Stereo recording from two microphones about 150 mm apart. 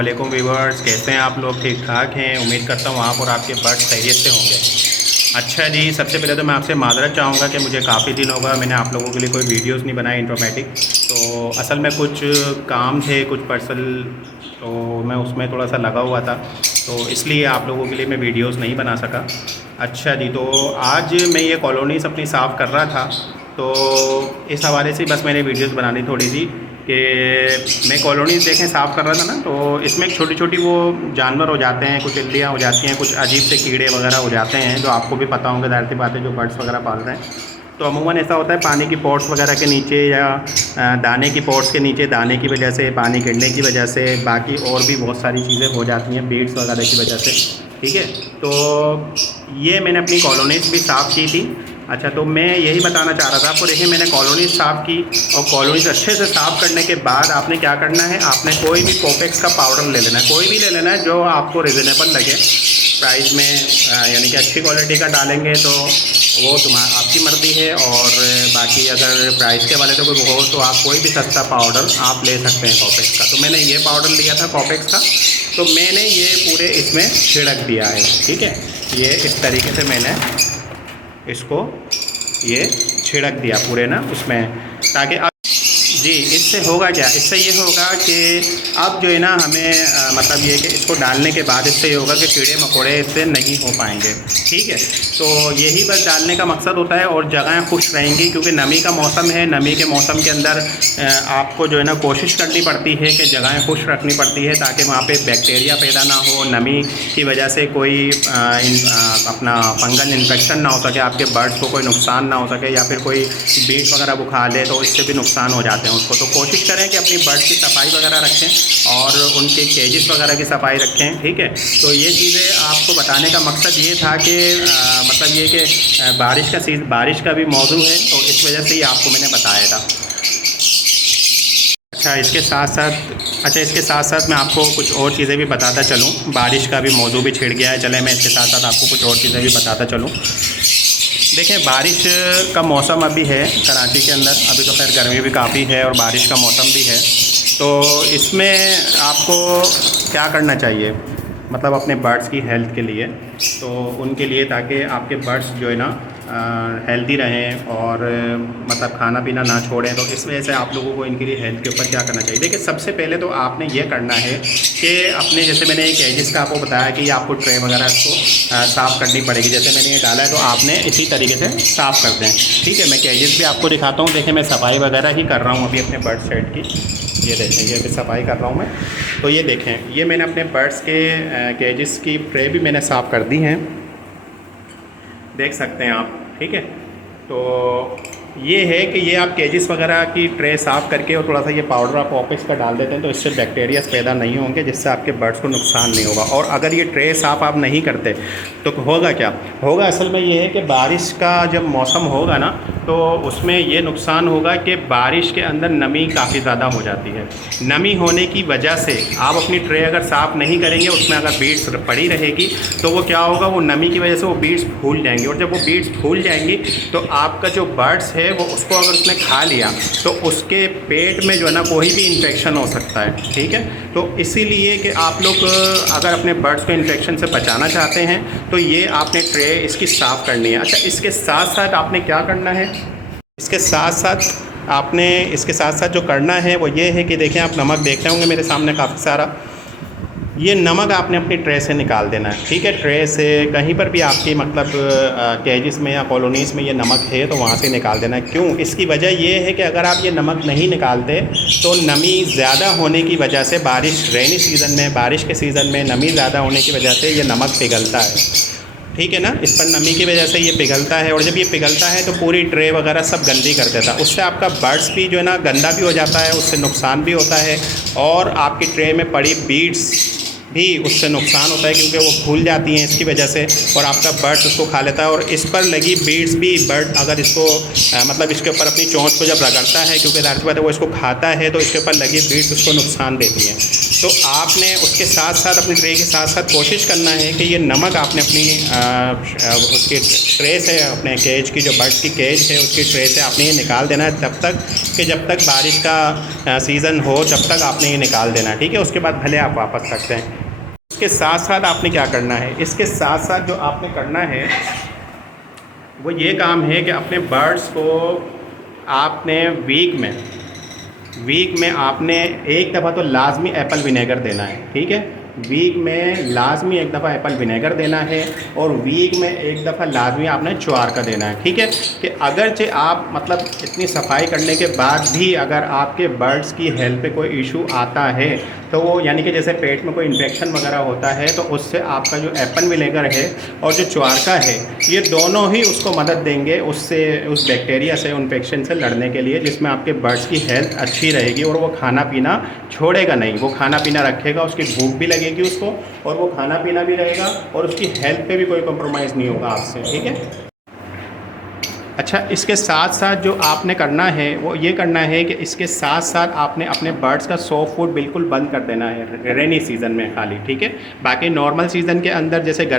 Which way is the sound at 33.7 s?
15° right (ahead or behind).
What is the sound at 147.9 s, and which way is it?
Speech, 10° right (ahead or behind).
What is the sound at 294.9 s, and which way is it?
A man's voice, centre (ahead or behind).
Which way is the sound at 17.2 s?
Centre (ahead or behind).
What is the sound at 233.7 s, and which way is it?
A man's voice, centre (ahead or behind).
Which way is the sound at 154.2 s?
10° right (ahead or behind).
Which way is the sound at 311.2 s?
10° right (ahead or behind).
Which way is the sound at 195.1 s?
10° right (ahead or behind).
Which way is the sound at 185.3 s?
15° right (ahead or behind).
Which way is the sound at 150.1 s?
15° right (ahead or behind).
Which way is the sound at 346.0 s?
20° right (ahead or behind).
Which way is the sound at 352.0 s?
5° right (ahead or behind).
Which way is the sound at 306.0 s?
5° right (ahead or behind).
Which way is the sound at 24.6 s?
Centre (ahead or behind).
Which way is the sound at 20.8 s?
Centre (ahead or behind).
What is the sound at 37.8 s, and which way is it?
Speech, 10° right (ahead or behind).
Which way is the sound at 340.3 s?
Centre (ahead or behind).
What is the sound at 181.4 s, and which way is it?
Speech, 25° right (ahead or behind).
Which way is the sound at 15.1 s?
5° left (ahead or behind).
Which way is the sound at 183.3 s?
15° right (ahead or behind).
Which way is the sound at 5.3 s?
Centre (ahead or behind).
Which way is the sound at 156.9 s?
Centre (ahead or behind).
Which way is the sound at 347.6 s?
5° right (ahead or behind).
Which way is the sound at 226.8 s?
20° right (ahead or behind).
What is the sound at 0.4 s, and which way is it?
Speech, centre (ahead or behind).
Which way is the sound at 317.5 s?
10° right (ahead or behind).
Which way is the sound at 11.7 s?
Centre (ahead or behind).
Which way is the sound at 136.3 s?
5° right (ahead or behind).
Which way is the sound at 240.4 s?
Centre (ahead or behind).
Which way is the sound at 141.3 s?
10° right (ahead or behind).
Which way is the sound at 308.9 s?
5° right (ahead or behind).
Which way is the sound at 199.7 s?
25° right (ahead or behind).